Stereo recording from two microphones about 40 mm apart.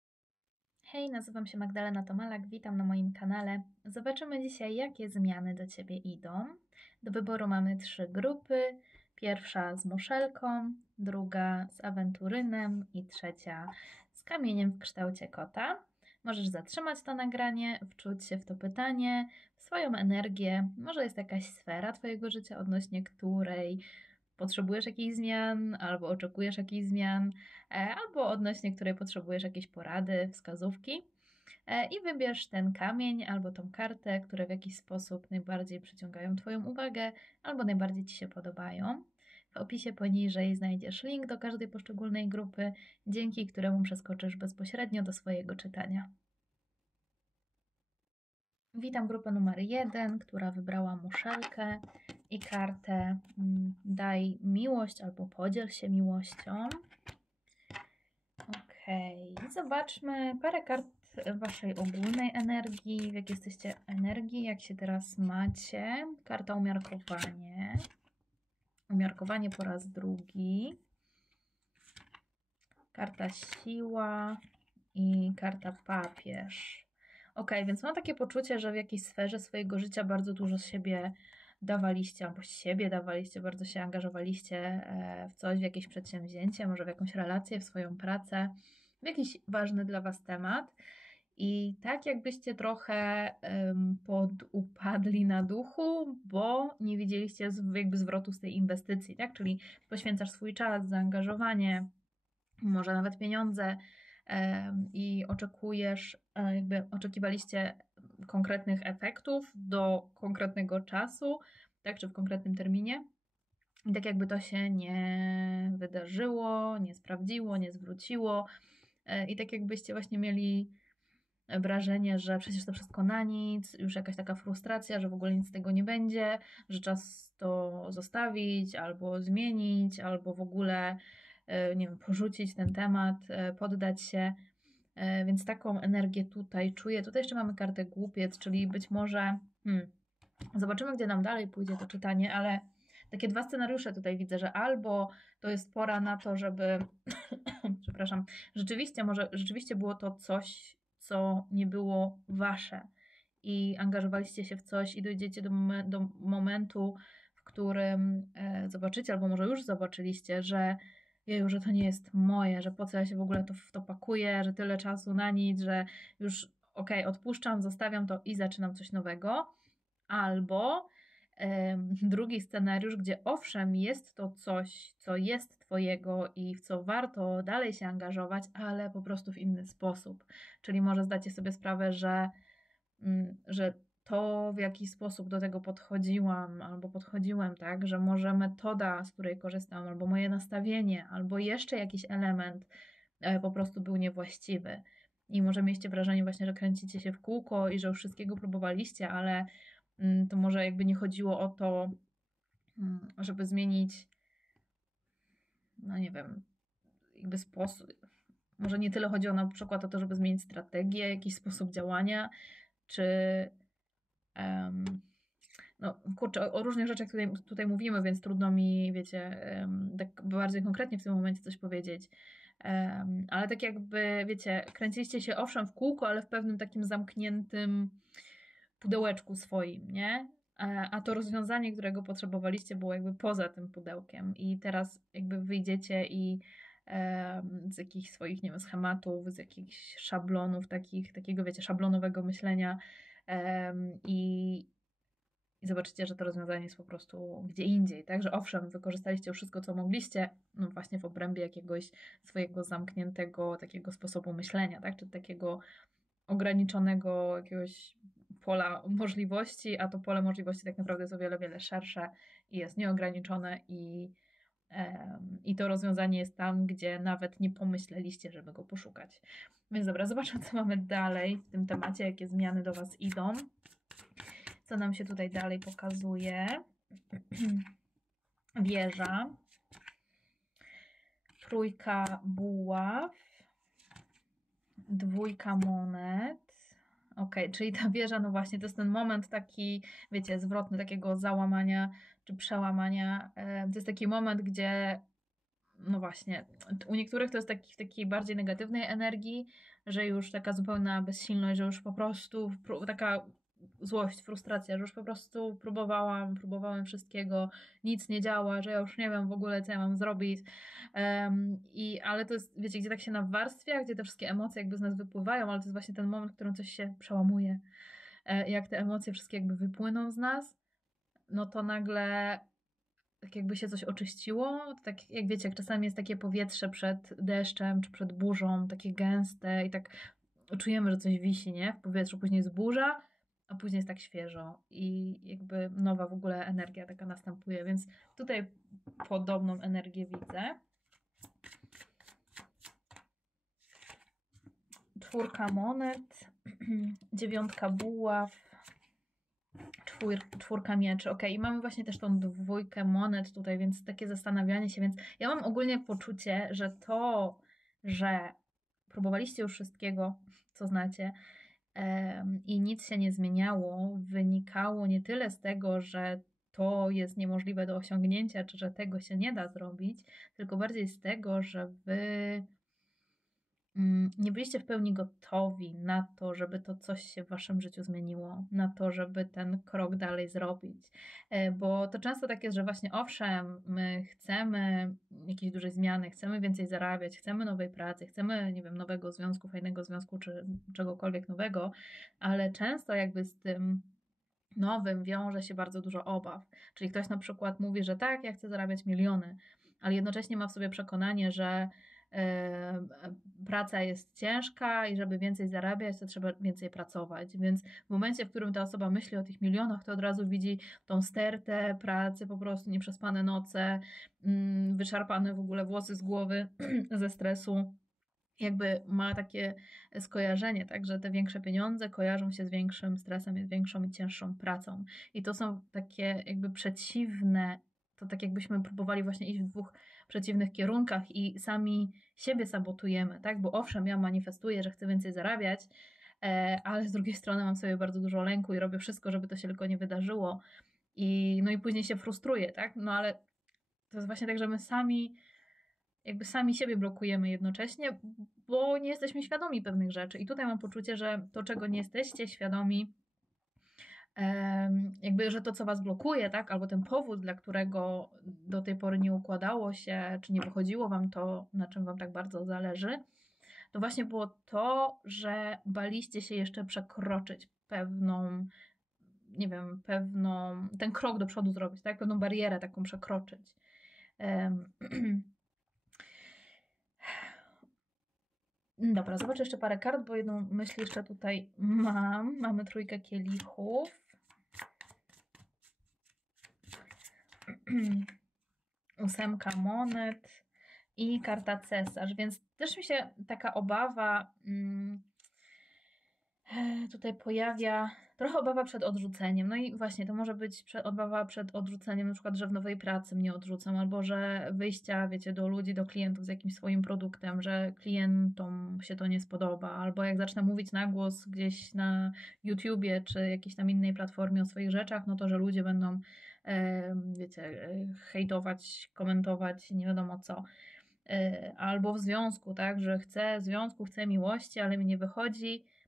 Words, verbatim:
Hej, nazywam się Magdalena Tomalak, witam na moim kanale. Zobaczymy dzisiaj, jakie zmiany do Ciebie idą. Do wyboru mamy trzy grupy. Pierwsza z muszelką, druga z awenturynem i trzecia z kamieniem w kształcie kota. Możesz zatrzymać to nagranie, wczuć się w to pytanie, w swoją energię. Może jest jakaś sfera Twojego życia, odnośnie której potrzebujesz jakichś zmian, albo oczekujesz jakichś zmian, albo odnośnie której potrzebujesz jakieś porady, wskazówki. I wybierz ten kamień albo tą kartę, które w jakiś sposób najbardziej przyciągają Twoją uwagę, albo najbardziej Ci się podobają. W opisie poniżej znajdziesz link do każdej poszczególnej grupy, dzięki któremu przeskoczysz bezpośrednio do swojego czytania. Witam grupę numer jeden, która wybrała muszelkę i kartę Daj miłość albo podziel się miłością. Ok, zobaczmy parę kart Waszej ogólnej energii, w jak jesteście energii, jak się teraz macie. Karta umiarkowanie. Umiarkowanie po raz drugi. Karta siła i karta papież. Ok, więc mam takie poczucie, że w jakiejś sferze swojego życia bardzo dużo z siebie dawaliście, albo z siebie dawaliście, bardzo się angażowaliście w coś, w jakieś przedsięwzięcie, może w jakąś relację, w swoją pracę, w jakiś ważny dla Was temat. I tak jakbyście trochę um, podupadli na duchu, bo nie widzieliście jakby zwrotu z tej inwestycji, tak? Czyli poświęcasz swój czas, zaangażowanie, może nawet pieniądze um, i oczekujesz, jakby oczekiwaliście konkretnych efektów do konkretnego czasu, tak? Czy w konkretnym terminie. I tak jakby to się nie wydarzyło, nie sprawdziło, nie zwróciło. I tak jakbyście właśnie mieli wrażenie, że przecież to wszystko na nic, już jakaś taka frustracja, że w ogóle nic z tego nie będzie, że czas to zostawić, albo zmienić, albo w ogóle, nie wiem, porzucić ten temat, poddać się. Więc taką energię tutaj czuję. Tutaj jeszcze mamy kartę głupiec, czyli być może, hmm, zobaczymy, gdzie nam dalej pójdzie to czytanie, ale takie dwa scenariusze tutaj widzę, że albo to jest pora na to, żeby, przepraszam, rzeczywiście, może rzeczywiście było to coś, co nie było Wasze i angażowaliście się w coś i dojdziecie do, mom do momentu, w którym e, zobaczycie, albo może już zobaczyliście, że jeju, że to nie jest moje, że po co ja się w ogóle to, w to pakuję, że tyle czasu na nic, że już okej, okay, odpuszczam, zostawiam to i zaczynam coś nowego. Albo e, drugi scenariusz, gdzie owszem, jest to coś, co jest Twojego i w co warto dalej się angażować, ale po prostu w inny sposób. Czyli może zdacie sobie sprawę, że, że to, w jaki sposób do tego podchodziłam albo podchodziłem, tak, że może metoda, z której korzystam, albo moje nastawienie, albo jeszcze jakiś element po prostu był niewłaściwy. I może mieliście wrażenie właśnie, że kręcicie się w kółko i że już wszystkiego próbowaliście, ale to może jakby nie chodziło o to, żeby zmienić, no nie wiem, jakby sposób, może nie tyle chodziło na przykład o to, żeby zmienić strategię, jakiś sposób działania, czy um, no kurczę, o, o różnych rzeczach tutaj, tutaj mówimy, więc trudno mi, wiecie, um, tak bardziej konkretnie w tym momencie coś powiedzieć, um, ale tak jakby, wiecie, kręciliście się owszem w kółko, ale w pewnym takim zamkniętym pudełeczku swoim, nie? A to rozwiązanie, którego potrzebowaliście, było jakby poza tym pudełkiem i teraz jakby wyjdziecie i e, z jakichś swoich, nie wiem, schematów, z jakichś szablonów, takich, takiego, wiecie, szablonowego myślenia e, i, i zobaczycie, że to rozwiązanie jest po prostu gdzie indziej, tak? Że owszem, wykorzystaliście wszystko, co mogliście, no właśnie w obrębie jakiegoś swojego zamkniętego takiego sposobu myślenia, tak? Czy takiego ograniczonego jakiegoś pola możliwości, a to pole możliwości tak naprawdę jest o wiele, wiele szersze i jest nieograniczone i, um, i to rozwiązanie jest tam, gdzie nawet nie pomyśleliście, żeby go poszukać. Więc dobra, zobaczmy, co mamy dalej w tym temacie, jakie zmiany do Was idą, co nam się tutaj dalej pokazuje. wieża, trójka buław, dwójka monet. Ok, czyli ta wieża, no właśnie, to jest ten moment taki, wiecie, zwrotny, takiego załamania czy przełamania. To jest taki moment, gdzie, no właśnie, u niektórych to jest taki, w takiej bardziej negatywnej energii, że już taka zupełna bezsilność, że już po prostu taka złość, frustracja, że już po prostu próbowałam, próbowałem wszystkiego, nic nie działa, że ja już nie wiem w ogóle, co ja mam zrobić. Um, i, ale to jest, wiecie, gdzie tak się nawarstwia, gdzie te wszystkie emocje jakby z nas wypływają, ale to jest właśnie ten moment, w którym coś się przełamuje. E, jak te emocje wszystkie jakby wypłyną z nas, no to nagle tak jakby się coś oczyściło, tak jak wiecie, jak czasami jest takie powietrze przed deszczem czy przed burzą, takie gęste i tak czujemy, że coś wisi, nie? W powietrzu, później jest burza, a później jest tak świeżo i jakby nowa w ogóle energia taka następuje, więc tutaj podobną energię widzę. Czwórka monet, dziewiątka buław, czwór, czwórka mieczy. Ok, i mamy właśnie też tą dwójkę monet tutaj, więc takie zastanawianie się, więc ja mam ogólnie poczucie, że to, że próbowaliście już wszystkiego, co znacie, i nic się nie zmieniało, wynikało nie tyle z tego, że to jest niemożliwe do osiągnięcia, czy że tego się nie da zrobić, tylko bardziej z tego, że wy nie byliście w pełni gotowi na to, żeby to coś się w waszym życiu zmieniło, na to, żeby ten krok dalej zrobić. Bo to często tak jest, że właśnie owszem, my chcemy jakiejś dużej zmiany, chcemy więcej zarabiać, chcemy nowej pracy, chcemy, nie wiem, nowego związku, fajnego związku, czy czegokolwiek nowego, ale często jakby z tym nowym wiąże się bardzo dużo obaw. Czyli ktoś na przykład mówi, że tak, ja chcę zarabiać miliony, ale jednocześnie ma w sobie przekonanie, że praca jest ciężka i żeby więcej zarabiać, to trzeba więcej pracować. Więc w momencie, w którym ta osoba myśli o tych milionach, to od razu widzi tą stertę pracy, po prostu nieprzespane noce, wyczerpane w ogóle włosy z głowy ze stresu. Jakby ma takie skojarzenie, tak, że te większe pieniądze kojarzą się z większym stresem i z większą i cięższą pracą. I to są takie jakby przeciwne, to tak jakbyśmy próbowali właśnie iść w dwóch przeciwnych kierunkach i sami siebie sabotujemy, tak? Bo owszem, ja manifestuję, że chcę więcej zarabiać, ale z drugiej strony mam sobie bardzo dużo lęku i robię wszystko, żeby to się tylko nie wydarzyło. I, no i później się frustruję, tak? No ale to jest właśnie tak, że my sami jakby sami siebie blokujemy jednocześnie, bo nie jesteśmy świadomi pewnych rzeczy. I tutaj mam poczucie, że to, czego nie jesteście świadomi, jakby, że to, co was blokuje, tak, albo ten powód, dla którego do tej pory nie układało się, czy nie wychodziło wam to, na czym wam tak bardzo zależy, to właśnie było to, że baliście się jeszcze przekroczyć pewną, nie wiem, pewną, ten krok do przodu zrobić, tak, pewną barierę taką przekroczyć. Dobra, zobaczę jeszcze parę kart, bo jedną myśl jeszcze tutaj mam. Mamy trójkę kielichów. Ósemka monet i karta cesarz, więc też mi się taka obawa hmm, tutaj pojawia, trochę obawa przed odrzuceniem. No i właśnie to może być obawa przed odrzuceniem, na przykład, że w nowej pracy mnie odrzucą, albo że wyjścia, wiecie, do ludzi, do klientów z jakimś swoim produktem, że klientom się to nie spodoba, albo jak zacznę mówić na głos gdzieś na YouTubie, czy jakiejś tam innej platformie o swoich rzeczach, no to, że ludzie będą, e, wiecie, hejtować, komentować, nie wiadomo co. Albo w związku, tak, że chcę związku, chcę miłości, ale mi nie wychodzi,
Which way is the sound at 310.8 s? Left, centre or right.
Centre.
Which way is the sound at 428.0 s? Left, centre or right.
Right.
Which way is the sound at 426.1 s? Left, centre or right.
Right.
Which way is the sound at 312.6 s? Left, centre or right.
Right.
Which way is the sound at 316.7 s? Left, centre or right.
Right.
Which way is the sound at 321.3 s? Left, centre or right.
Right.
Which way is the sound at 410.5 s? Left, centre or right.
Right.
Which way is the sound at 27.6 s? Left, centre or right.
Right.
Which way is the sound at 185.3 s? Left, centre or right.
Right.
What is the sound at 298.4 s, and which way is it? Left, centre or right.
Speech, right.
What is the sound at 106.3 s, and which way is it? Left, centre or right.
Speech, centre.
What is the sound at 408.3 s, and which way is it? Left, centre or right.
Speech, right.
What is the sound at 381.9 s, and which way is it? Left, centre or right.
Speech, right.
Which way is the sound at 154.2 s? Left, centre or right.
Right.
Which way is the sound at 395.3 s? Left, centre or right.
Right.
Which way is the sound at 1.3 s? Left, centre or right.
Right.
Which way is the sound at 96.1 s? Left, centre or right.
Centre.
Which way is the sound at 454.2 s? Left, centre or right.
Right.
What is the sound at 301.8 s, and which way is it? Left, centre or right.
Speech, centre.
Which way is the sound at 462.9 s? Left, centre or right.
Centre.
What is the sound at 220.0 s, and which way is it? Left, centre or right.
Speech, right.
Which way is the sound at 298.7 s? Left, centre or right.
Centre.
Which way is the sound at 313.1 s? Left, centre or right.
Right.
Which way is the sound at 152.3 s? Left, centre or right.
Centre.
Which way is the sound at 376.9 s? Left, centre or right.
Right.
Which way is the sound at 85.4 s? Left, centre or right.
Right.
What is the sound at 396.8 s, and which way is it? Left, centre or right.
Speech, right.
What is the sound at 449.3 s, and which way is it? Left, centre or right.
Speech, right.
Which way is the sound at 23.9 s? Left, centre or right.
Centre.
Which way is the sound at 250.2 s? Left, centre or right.
Centre.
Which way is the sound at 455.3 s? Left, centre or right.
Right.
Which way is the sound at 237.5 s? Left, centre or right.
Right.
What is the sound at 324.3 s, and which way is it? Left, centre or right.
Speech, centre.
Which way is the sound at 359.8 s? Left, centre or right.
Centre.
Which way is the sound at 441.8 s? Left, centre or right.
Centre.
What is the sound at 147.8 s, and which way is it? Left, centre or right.
Speech, centre.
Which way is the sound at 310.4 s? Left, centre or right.
Right.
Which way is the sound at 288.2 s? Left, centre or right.
Centre.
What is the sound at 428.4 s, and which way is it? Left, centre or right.
Speech, centre.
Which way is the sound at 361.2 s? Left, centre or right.
Right.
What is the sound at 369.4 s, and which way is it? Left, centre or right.
Speech, centre.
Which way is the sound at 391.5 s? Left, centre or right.
Centre.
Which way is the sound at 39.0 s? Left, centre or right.
Centre.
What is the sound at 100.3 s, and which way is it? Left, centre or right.
Speech, right.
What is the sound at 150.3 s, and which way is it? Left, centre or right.
Speech, right.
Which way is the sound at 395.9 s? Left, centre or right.
Centre.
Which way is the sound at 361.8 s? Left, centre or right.
Centre.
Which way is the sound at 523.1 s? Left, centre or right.
Right.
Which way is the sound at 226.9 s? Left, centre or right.
Centre.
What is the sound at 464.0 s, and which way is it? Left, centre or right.
Speech, centre.